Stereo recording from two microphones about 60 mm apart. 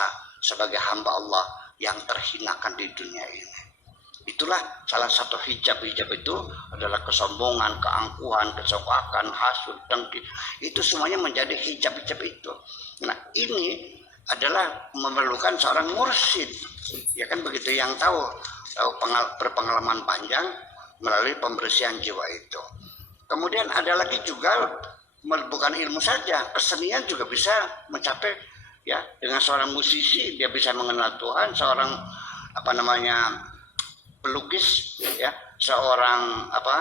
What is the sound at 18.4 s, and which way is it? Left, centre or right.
Speech, left.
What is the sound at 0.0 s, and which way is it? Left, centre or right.
Speech, left.